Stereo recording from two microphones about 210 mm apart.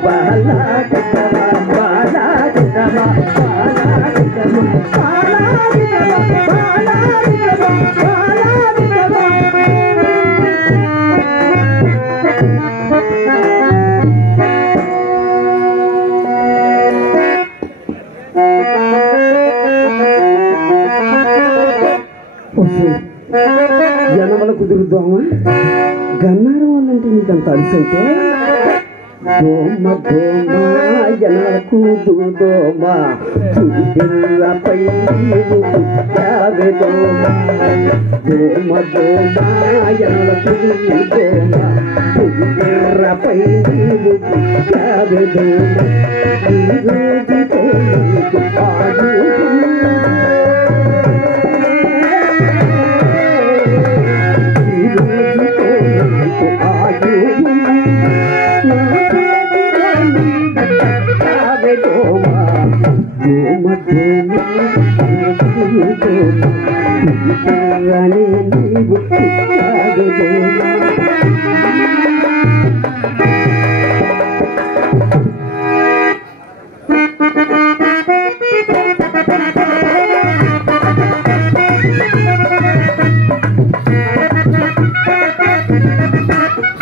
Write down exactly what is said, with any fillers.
बाला गिद्धवा बाला गिद्धवा बाला गिद्धवा बाला गिद्धवा बाला गिद्धवा बाला गिद्धवा జనమల కుదురుద్దామా గన్నారం వాళ్ళంటే నీకంత అలసైతే దోమ దోమ జనమల కూతురు దోమ తుదిల్లపై పుట్టావే దోమ దోమ దోమ జనమల కుదురు దోమ తుదిల్లపై పుట్టావే దోమ ఈ రోజు తోమకు ఆడు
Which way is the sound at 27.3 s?
45° right (ahead or behind).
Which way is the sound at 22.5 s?
40° right (ahead or behind).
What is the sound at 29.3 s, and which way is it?
Music, 40° right (ahead or behind).